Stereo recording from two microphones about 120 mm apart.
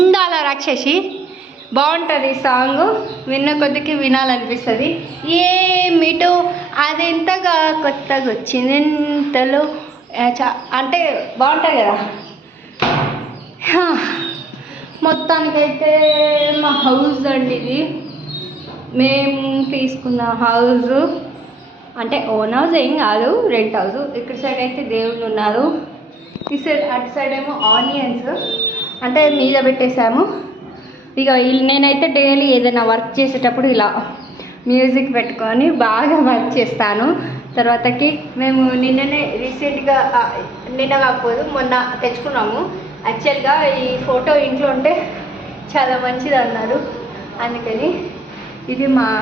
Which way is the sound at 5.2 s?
10° left (ahead or behind).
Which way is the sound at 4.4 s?
25° left (ahead or behind).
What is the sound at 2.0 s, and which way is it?
A woman's voice, 25° left (ahead or behind).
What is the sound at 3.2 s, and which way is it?
A woman's voice, 10° left (ahead or behind).